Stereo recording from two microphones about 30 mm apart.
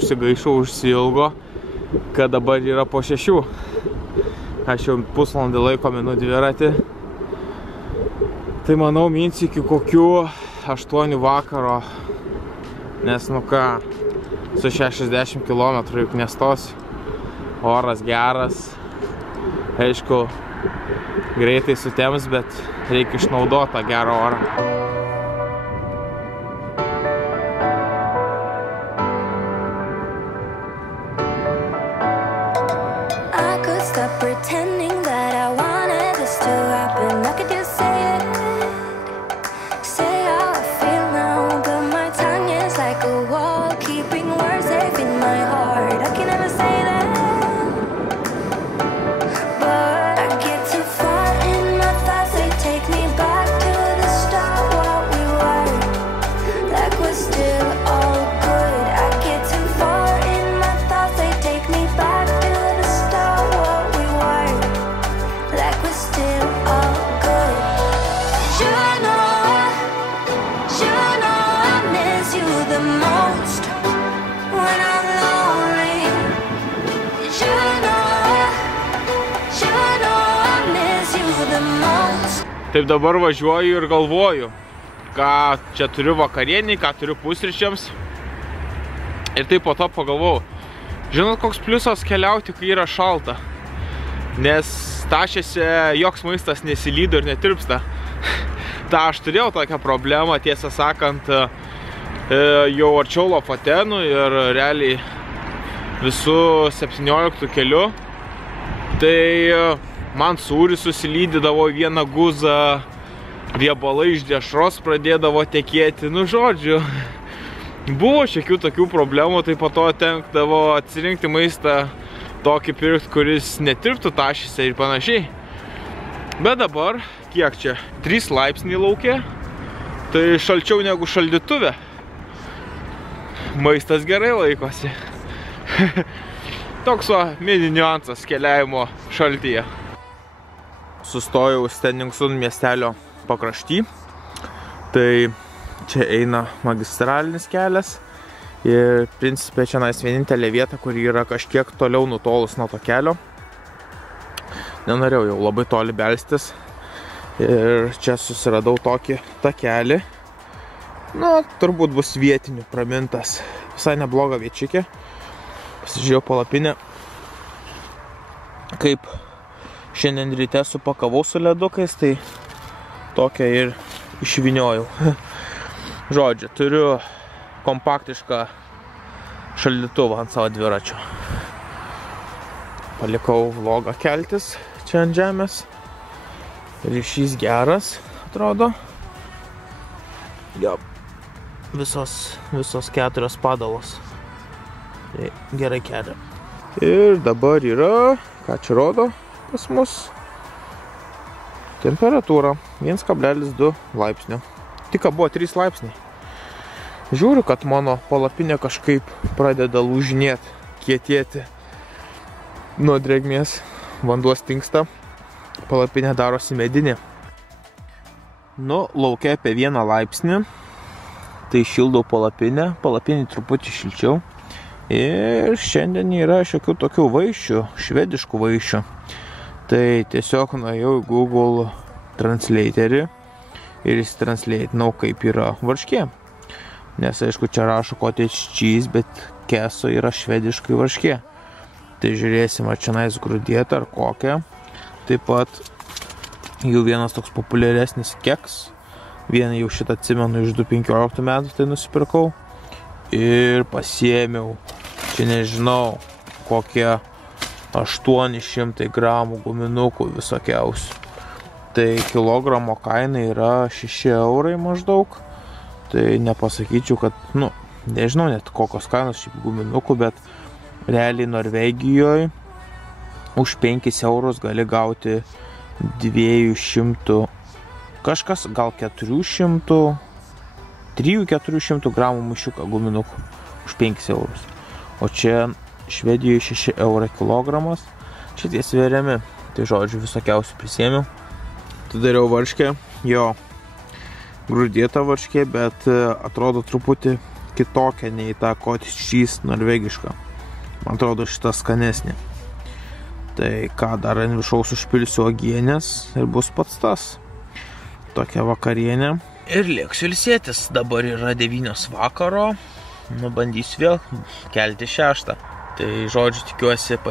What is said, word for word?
Užsigaišau, užsiilgo, kad dabar yra po šešių. Aš jau pusvalandį laiko minu dviratį. Tai manau, minsiu iki kokių aštuonių vakaro. Nes, nu ką, su šešiasdešimt kilometrų juk nestosiu. Oras geras. Aišku, greitai sutems, bet reikia išnaudoti tą gerą orą. Pretending that I wanted this to happen, I could just say it, say how I feel now, but my tongue is like a wall, keeping words safe in my heart. I can never say that, but I get too far in my thoughts, they take me back to the start, what we were, like we're still all good. I get too far in my thoughts, they take me back to the start, what we were, like we're still all good. You know, you know I miss you the most when I'm lonely. You know, you know I miss you the most. Taip dabar važiuoju ir galvoju, ką čia turiu vakarienį, ką turiu pusryčiams. Ir taip po to pagalvojau, žinot, koks pliusas keliauti, kai yra šalta. Nes tašėse joks maistas nesilydo ir netirpsta. Ta aš turėjau tokią problemą, tiesą sakant, jau arčiau Lofotenų ir realiai visų septynioliktų keliu. Tai man sūris susilydydavo vieną guzą, riebalai iš dešros pradėdavo tekėti, nu žodžiu. Buvo šiokių tokių problemų, tai po to tenkdavo atsirinkti maistą tokį pirkti, kuris netirptų tašyse ir panašiai. Bet dabar, kiek čia? trys laipsniai lauke, tai šalčiau negu šaldytuve. Maistas gerai laikosi. Toks va, mini niuansas keliavimo šaltyje. Sustojau Stenungsund miestelio pakrašty. Tai čia eina magistralinis kelias. Ir principė čia nais vienintelė vieta, kur yra kažkiek toliau nutolus nuo to kelio. Nenorėjau jau labai toli belstis. Ir čia susiradau tokį takelį. Na, turbūt bus vietinių pramintas. Visai nebloga viečiukė. Pasižiūrėjau palapinę. Kaip šiandien ryte supakavau su ledukais, tai tokią ir išvyniojau. Žodžiu, turiu kompaktišką šaldytuvą ant savo dviračio. Palikau vlogą keltis čia ant žemės. Ryšys geras, atrodo. Jo, visos, visos keturios padalos. Tai gerai kelia. Ir dabar yra, ką čia rodo pas mus, temperatūra vienas kablelis du laipsnio. Tik buvo trys laipsniai. Žiūriu, kad mano palapinė kažkaip pradeda lūžinėti, kietėti nuo drėgmės. Vanduo stingsta, palapinė darosi medinė. Nu, lauke apie vieną laipsnį. Tai šildau palapinę, palapinį truputį šilčiau. Ir šiandien yra šiokių tokių vaišių, švediškų vaišių. Tai tiesiog nuėjau į Google Translatorį ir įsitranslatinau, kaip yra varškė. Nes, aišku, čia rašo cottage cheese, bet keso yra švediškai varškė. Tai žiūrėsim, ar čia nais grūdėta ar kokią. Taip pat jau vienas toks populiaresnis keks. Vieną jau šitą atsimenu iš du tūkstančiai penkioliktų metų tai nusipirkau. Ir pasiėmiau, čia nežinau, kokie aštuoni šimtai gramų guminukų visokiausių. Tai kilogramo kaina yra šeši eurai maždaug. Tai nepasakyčiau, kad, nu, nežinau net kokios kainos šiaip guminukų, bet realiai Norvegijoje už penkis eurus gali gauti dviejų šimtų, kažkas gal keturių šimtų, trijų keturių šimtų gramų maišiuką guminukų už penkis eurus. O čia Švedijoje šeši eurai kilogramas. Šitie sveriami. Tai žodžiu, visokiausių prisėmiau. Tai dariau varškę. Jo, grūdėta varškė, bet atrodo truputį kitokia nei ta cottage cheese norvegiška. Man atrodo šita skanesnė. Tai ką, dar ant viršaus užpilsiu uogienės ir bus pats tas. Tokia vakarienė. Ir lėksiu ilsėtis. Dabar yra devynios vakaro. Nu, bandysiu vėl kelti šeštą. Tai žodžiu, tikiuosi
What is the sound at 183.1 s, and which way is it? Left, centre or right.
Speech, right.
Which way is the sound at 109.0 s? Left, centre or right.
Centre.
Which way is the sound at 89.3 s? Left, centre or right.
Centre.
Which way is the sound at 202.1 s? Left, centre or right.
Right.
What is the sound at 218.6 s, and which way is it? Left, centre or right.
Speech, centre.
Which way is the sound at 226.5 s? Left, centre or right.
Right.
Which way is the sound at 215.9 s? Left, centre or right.
Right.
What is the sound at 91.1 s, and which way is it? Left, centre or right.
Speech, centre.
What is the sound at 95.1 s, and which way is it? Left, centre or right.
Speech, centre.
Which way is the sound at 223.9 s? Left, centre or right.
Centre.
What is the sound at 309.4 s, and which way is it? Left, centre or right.
Speech, centre.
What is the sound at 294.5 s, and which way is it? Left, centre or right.
Speech, left.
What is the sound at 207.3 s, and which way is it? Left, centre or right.
Speech, centre.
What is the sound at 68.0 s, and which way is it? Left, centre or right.
Music, centre.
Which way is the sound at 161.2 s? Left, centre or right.
Centre.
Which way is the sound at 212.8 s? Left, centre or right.
Right.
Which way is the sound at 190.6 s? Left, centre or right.
Centre.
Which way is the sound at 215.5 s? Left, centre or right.
Right.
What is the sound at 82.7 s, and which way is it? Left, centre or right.
Speech, centre.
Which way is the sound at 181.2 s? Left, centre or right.
Right.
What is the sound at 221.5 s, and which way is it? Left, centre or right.
Speech, centre.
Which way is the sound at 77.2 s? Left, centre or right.
Centre.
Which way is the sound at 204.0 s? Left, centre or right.
Right.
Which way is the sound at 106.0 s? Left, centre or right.
Centre.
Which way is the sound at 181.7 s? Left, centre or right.
Right.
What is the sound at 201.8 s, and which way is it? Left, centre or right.
Speech, right.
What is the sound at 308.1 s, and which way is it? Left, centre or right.
Speech, left.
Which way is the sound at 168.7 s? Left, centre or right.
Right.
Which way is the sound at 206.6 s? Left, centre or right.
Centre.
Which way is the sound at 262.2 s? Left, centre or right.
Centre.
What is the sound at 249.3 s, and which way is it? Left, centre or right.
Speech, right.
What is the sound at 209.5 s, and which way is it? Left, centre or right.
Speech, right.